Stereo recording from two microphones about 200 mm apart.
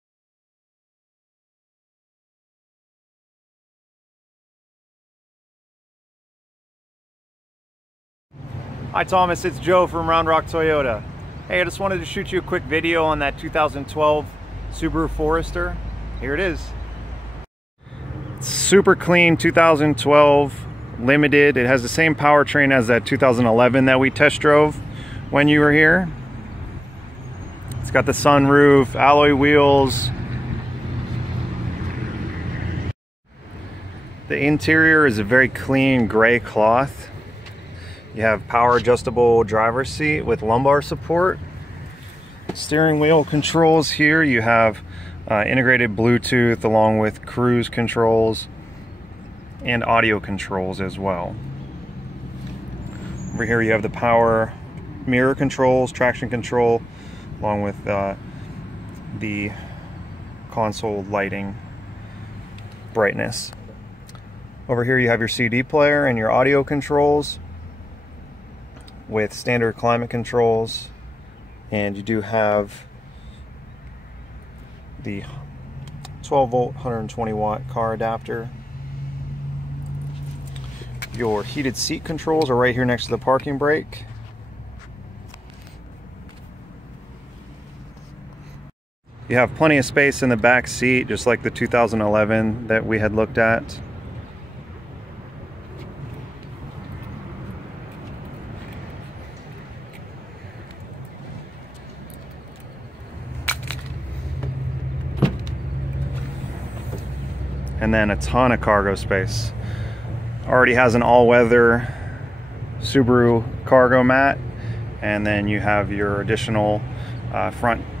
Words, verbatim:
Hi Thomas, it's Joe from Round Rock Toyota. Hey, I just wanted to shoot you a quick video on that two thousand twelve Subaru Forester. Here it is. Super clean two thousand twelve Limited. It has the same powertrain as that two thousand eleven that we test drove when you were here. It's got the sunroof, alloy wheels. The interior is a very clean gray cloth. You have power adjustable driver's seat with lumbar support. Steering wheel controls here. You have uh, integrated Bluetooth along with cruise controls and audio controls as well. Over here you have the power mirror controls, traction control, along with uh, the console lighting brightness. Over here you have your C D player and your audio controls with standard climate controls, and you do have the twelve volt one hundred twenty watt car adapter. Your heated seat controls are right here next to the parking brake. You have plenty of space in the back seat, just like the two thousand eleven that we had looked at. And then a ton of cargo space. Already has an all-weather Subaru cargo mat, and then you have your additional uh, front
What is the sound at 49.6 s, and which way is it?
Speech, 5° left (ahead or behind).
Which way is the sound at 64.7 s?
15° left (ahead or behind).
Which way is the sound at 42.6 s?
25° left (ahead or behind).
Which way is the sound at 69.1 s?
15° left (ahead or behind).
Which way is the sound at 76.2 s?
Centre (ahead or behind).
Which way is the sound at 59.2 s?
10° right (ahead or behind).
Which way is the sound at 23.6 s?
Centre (ahead or behind).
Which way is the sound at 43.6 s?
15° left (ahead or behind).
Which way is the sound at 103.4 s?
10° left (ahead or behind).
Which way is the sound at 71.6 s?
25° left (ahead or behind).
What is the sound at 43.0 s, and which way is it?
Speech, 35° left (ahead or behind).